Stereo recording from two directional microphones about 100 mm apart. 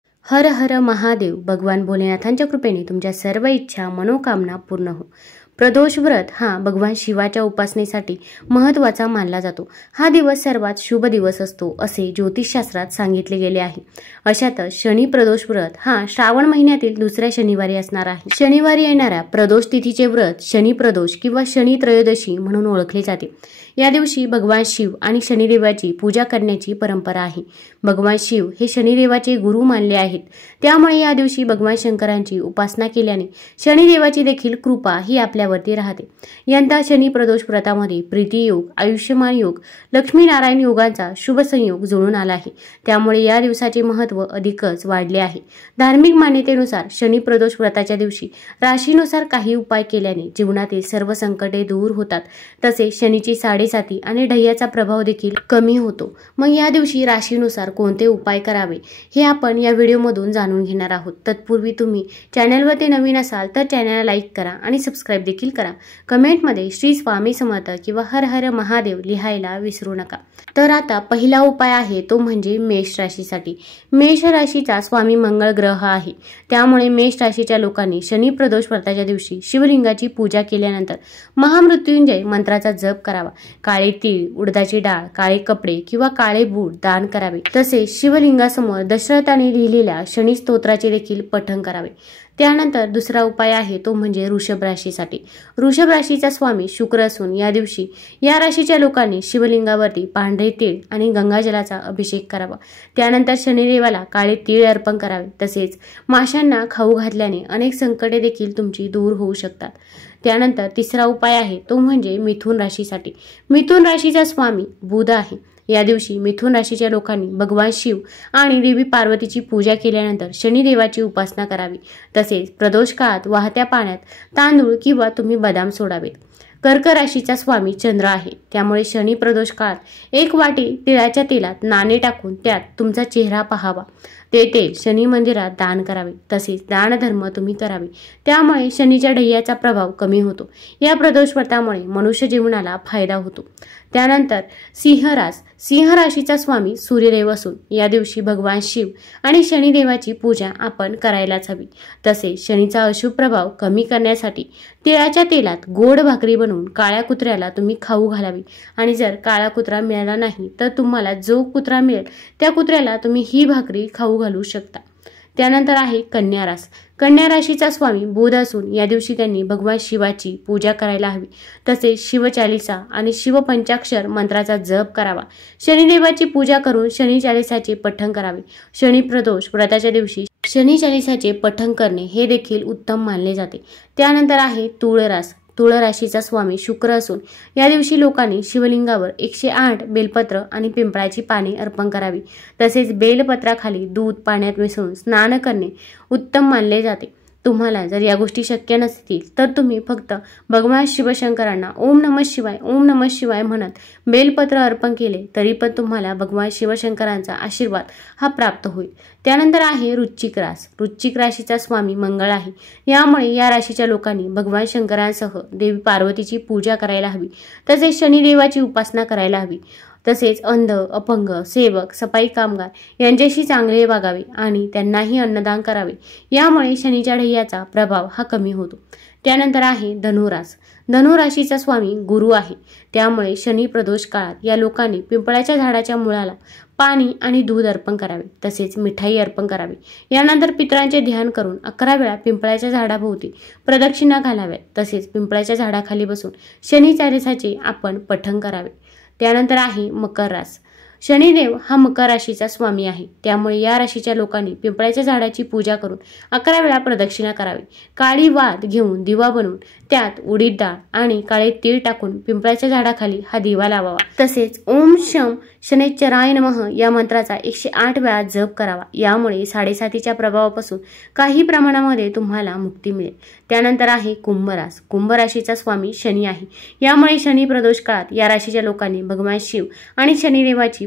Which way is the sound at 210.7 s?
30° left (ahead or behind).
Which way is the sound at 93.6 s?
35° left (ahead or behind).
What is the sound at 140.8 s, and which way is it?
A woman's voice, 40° left (ahead or behind).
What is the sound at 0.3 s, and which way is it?
A woman's voice, 40° left (ahead or behind).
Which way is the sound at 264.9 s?
20° left (ahead or behind).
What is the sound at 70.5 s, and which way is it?
A woman's voice, 40° left (ahead or behind).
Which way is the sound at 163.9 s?
40° left (ahead or behind).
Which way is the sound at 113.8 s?
55° left (ahead or behind).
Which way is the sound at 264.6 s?
5° left (ahead or behind).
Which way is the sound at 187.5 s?
30° left (ahead or behind).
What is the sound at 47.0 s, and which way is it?
A woman's voice, 30° left (ahead or behind).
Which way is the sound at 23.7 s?
35° left (ahead or behind).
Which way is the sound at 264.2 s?
25° left (ahead or behind).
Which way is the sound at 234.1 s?
40° left (ahead or behind).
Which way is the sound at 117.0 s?
40° left (ahead or behind).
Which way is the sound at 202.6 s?
20° left (ahead or behind).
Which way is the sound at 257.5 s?
40° left (ahead or behind).